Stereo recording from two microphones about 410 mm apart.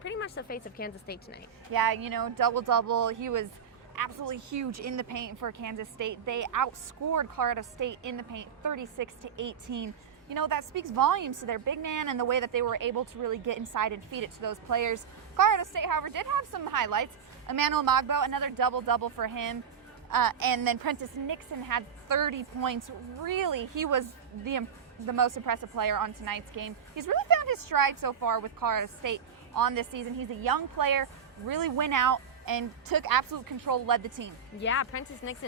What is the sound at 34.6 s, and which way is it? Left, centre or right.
Speech, left.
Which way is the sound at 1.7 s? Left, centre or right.
Right.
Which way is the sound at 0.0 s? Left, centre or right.
Left.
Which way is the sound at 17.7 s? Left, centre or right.
Right.